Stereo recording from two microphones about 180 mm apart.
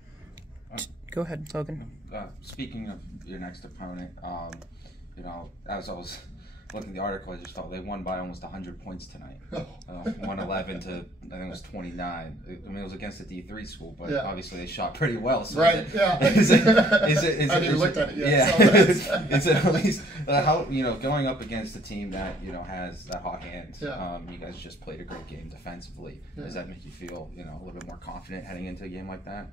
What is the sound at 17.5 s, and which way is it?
A man's voice, 5° left (ahead or behind).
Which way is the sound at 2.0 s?
65° left (ahead or behind).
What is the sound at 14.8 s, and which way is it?
A man's voice, 60° left (ahead or behind).